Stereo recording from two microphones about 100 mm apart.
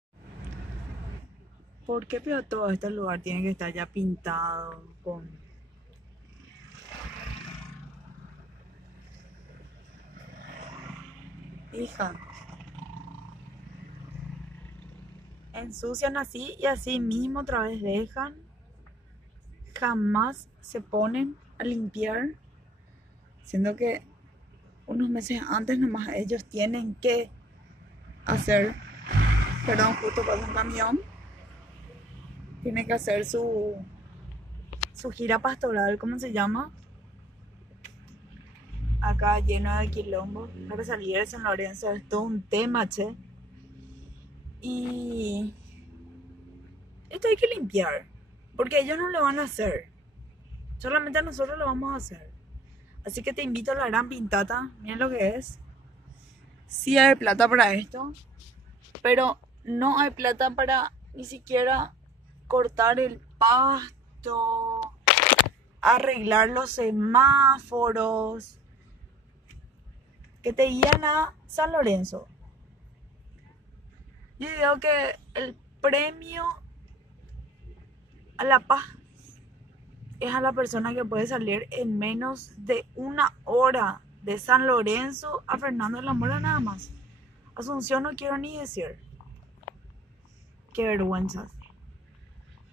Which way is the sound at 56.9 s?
Centre (ahead or behind).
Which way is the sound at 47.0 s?
15° right (ahead or behind).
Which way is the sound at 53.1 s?
20° right (ahead or behind).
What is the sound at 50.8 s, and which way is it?
Speech, 20° right (ahead or behind).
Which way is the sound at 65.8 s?
Centre (ahead or behind).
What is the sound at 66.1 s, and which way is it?
Speech, 20° right (ahead or behind).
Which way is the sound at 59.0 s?
20° right (ahead or behind).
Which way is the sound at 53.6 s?
5° right (ahead or behind).